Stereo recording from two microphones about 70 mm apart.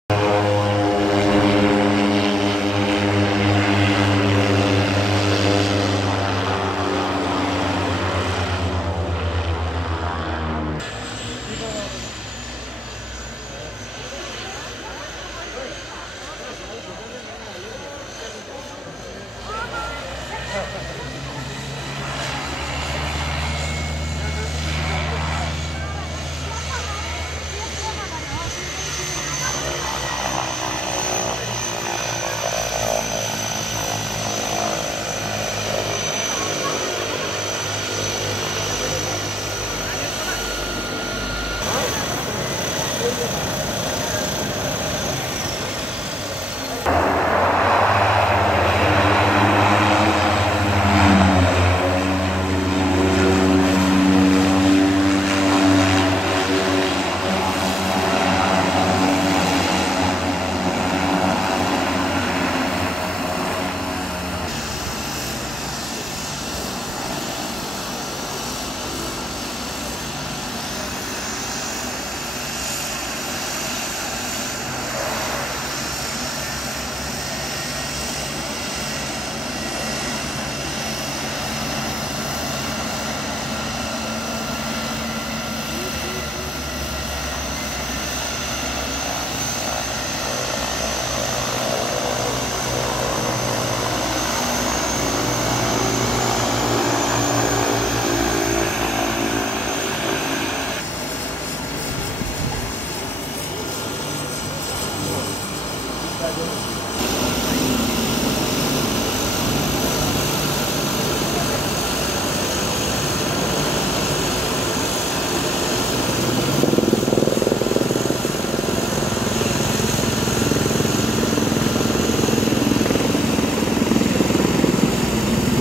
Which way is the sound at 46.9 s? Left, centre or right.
Centre.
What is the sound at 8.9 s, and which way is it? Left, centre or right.
Vehicle, centre.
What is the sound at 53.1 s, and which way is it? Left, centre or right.
Vehicle, centre.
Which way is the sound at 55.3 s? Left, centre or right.
Centre.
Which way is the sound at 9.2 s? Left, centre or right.
Centre.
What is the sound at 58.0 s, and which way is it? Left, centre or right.
Vehicle, centre.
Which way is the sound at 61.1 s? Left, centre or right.
Centre.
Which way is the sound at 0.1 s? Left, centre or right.
Centre.